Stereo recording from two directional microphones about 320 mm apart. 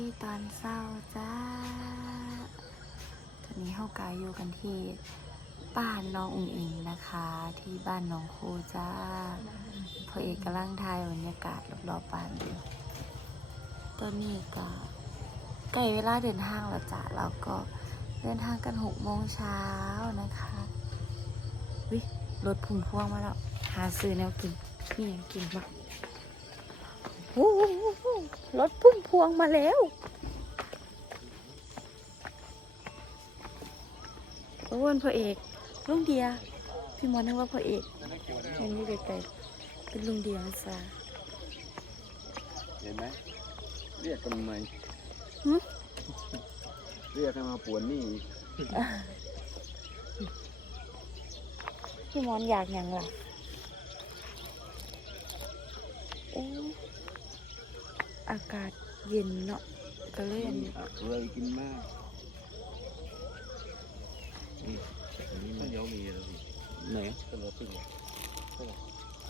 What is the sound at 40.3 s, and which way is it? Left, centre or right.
Speech, centre.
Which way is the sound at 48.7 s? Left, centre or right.
Centre.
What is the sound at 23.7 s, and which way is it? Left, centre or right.
Speech, centre.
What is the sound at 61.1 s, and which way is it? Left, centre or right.
Speech, right.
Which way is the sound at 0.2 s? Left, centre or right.
Centre.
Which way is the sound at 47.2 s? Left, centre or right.
Centre.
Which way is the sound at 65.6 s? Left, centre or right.
Right.